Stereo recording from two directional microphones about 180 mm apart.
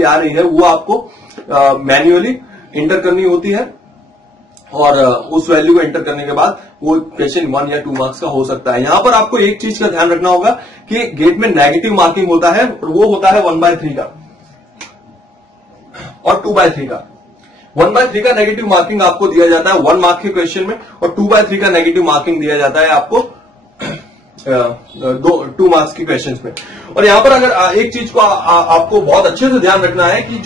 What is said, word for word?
आ रही है वो आपको मैन्युअली इंटर करनी होती है और उस वैल्यू को एंटर करने के बाद वो क्वेश्चन वन या टू मार्क्स का हो सकता है। यहां पर आपको एक चीज का ध्यान रखना होगा कि गेट में नेगेटिव मार्किंग होता है और वो होता है वन बाय थ्री का और टू बाय थ्री का। वन बाय थ्री का नेगेटिव मार्किंग आपको दिया जाता है वन मार्क के क्वेश्चन में और टू बाय थ्री का नेगेटिव मार्किंग दिया जाता है आपको दो टू मार्क्स के क्वेश्चन में। और यहां पर अगर एक चीज को आ, आ, आपको बहुत अच्छे से ध्यान रखना है कि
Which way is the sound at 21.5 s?
10° right (ahead or behind).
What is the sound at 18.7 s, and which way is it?
Speech, 20° right (ahead or behind).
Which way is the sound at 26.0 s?
5° right (ahead or behind).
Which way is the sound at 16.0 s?
Centre (ahead or behind).